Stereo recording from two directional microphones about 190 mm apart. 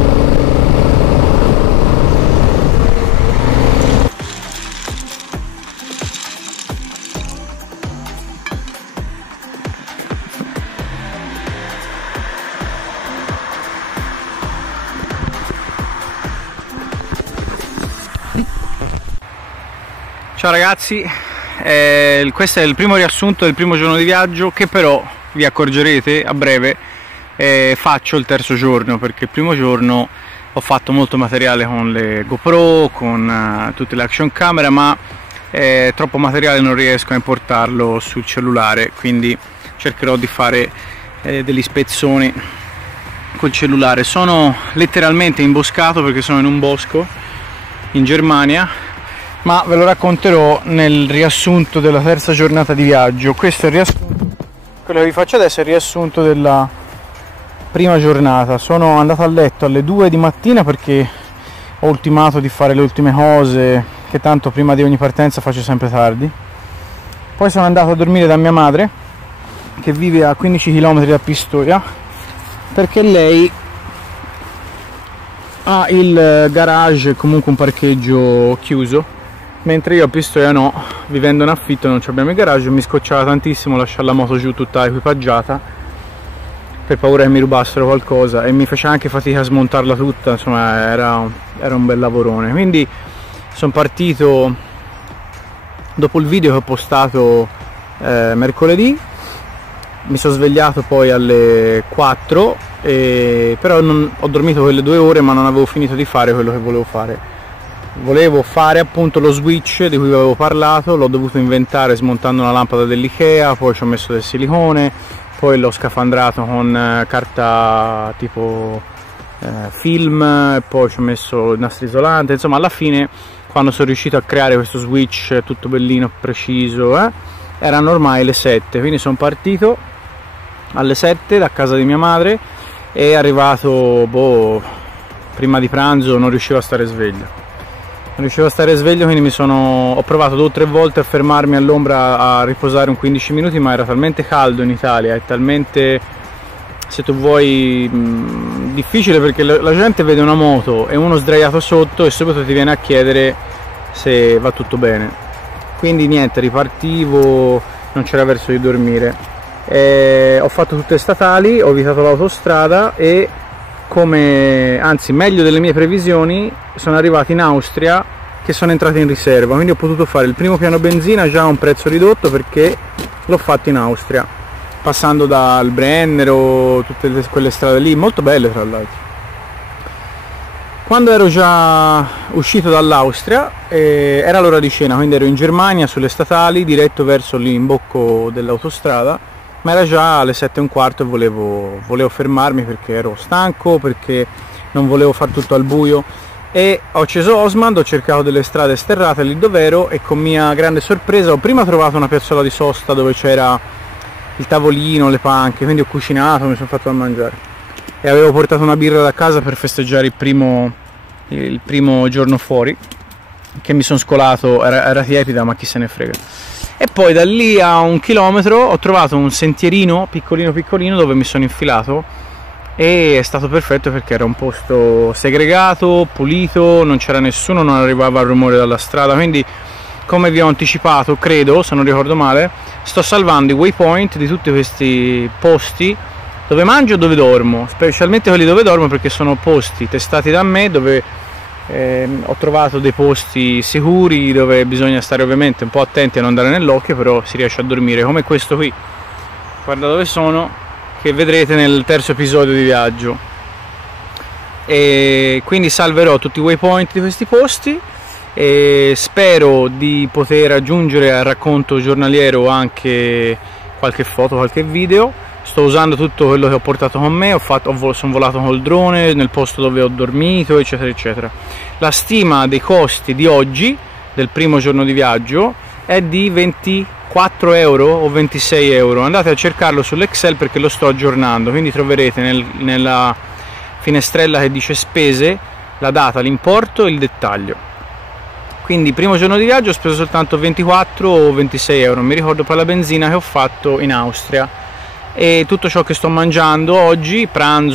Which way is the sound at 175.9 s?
Centre (ahead or behind).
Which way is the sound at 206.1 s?
Centre (ahead or behind).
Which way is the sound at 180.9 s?
25° left (ahead or behind).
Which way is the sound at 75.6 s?
25° left (ahead or behind).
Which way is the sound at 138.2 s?
15° left (ahead or behind).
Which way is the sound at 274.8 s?
10° left (ahead or behind).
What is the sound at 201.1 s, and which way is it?
Speech, 15° left (ahead or behind).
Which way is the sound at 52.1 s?
15° left (ahead or behind).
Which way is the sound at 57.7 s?
5° right (ahead or behind).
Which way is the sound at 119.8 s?
15° left (ahead or behind).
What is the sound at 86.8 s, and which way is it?
Speech, centre (ahead or behind).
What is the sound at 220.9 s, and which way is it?
Speech, centre (ahead or behind).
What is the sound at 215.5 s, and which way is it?
Speech, 5° right (ahead or behind).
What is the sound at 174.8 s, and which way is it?
Speech, 15° left (ahead or behind).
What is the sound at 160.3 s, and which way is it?
Speech, 15° right (ahead or behind).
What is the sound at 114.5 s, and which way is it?
Speech, 15° left (ahead or behind).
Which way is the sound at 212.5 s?
10° right (ahead or behind).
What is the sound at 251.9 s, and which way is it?
Speech, centre (ahead or behind).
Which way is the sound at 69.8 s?
10° left (ahead or behind).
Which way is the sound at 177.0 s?
15° left (ahead or behind).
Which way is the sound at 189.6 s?
10° left (ahead or behind).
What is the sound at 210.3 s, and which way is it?
Speech, 10° right (ahead or behind).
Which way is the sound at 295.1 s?
5° left (ahead or behind).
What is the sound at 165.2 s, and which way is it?
Speech, 5° left (ahead or behind).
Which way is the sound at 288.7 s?
10° left (ahead or behind).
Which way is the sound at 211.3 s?
5° left (ahead or behind).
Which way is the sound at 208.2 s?
10° left (ahead or behind).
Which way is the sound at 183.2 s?
Centre (ahead or behind).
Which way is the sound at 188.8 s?
25° left (ahead or behind).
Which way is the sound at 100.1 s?
15° left (ahead or behind).